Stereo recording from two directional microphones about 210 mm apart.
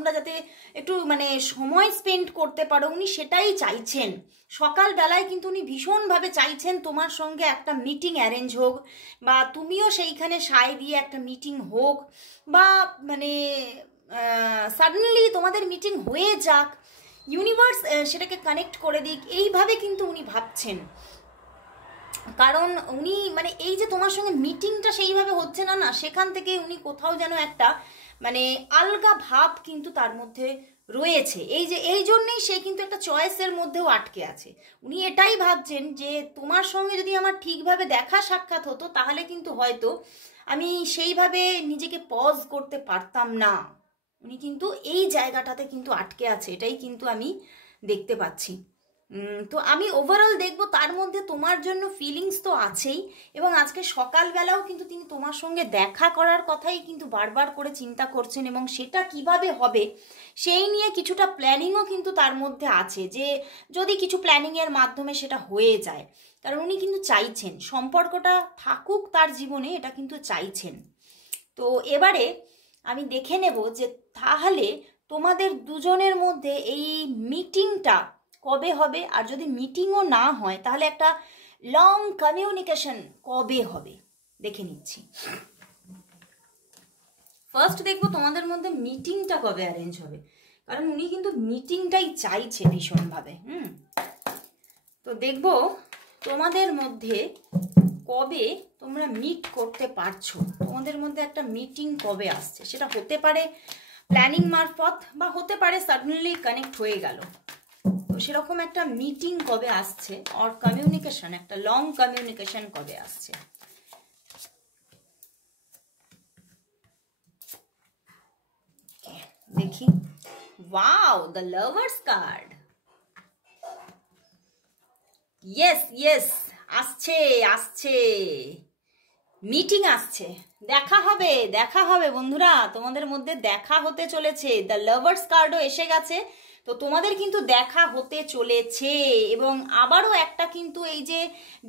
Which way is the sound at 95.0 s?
50° right (ahead or behind).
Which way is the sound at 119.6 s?
35° right (ahead or behind).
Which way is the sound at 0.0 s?
35° right (ahead or behind).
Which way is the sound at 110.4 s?
45° right (ahead or behind).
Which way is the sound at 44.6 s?
35° right (ahead or behind).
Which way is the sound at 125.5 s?
45° right (ahead or behind).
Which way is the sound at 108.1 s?
45° right (ahead or behind).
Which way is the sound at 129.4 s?
40° right (ahead or behind).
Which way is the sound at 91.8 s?
40° right (ahead or behind).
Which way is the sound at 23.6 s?
40° right (ahead or behind).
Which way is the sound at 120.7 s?
35° right (ahead or behind).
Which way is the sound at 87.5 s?
45° right (ahead or behind).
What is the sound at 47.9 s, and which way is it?
A woman's voice, 45° right (ahead or behind).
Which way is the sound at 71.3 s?
35° right (ahead or behind).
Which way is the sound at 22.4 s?
40° right (ahead or behind).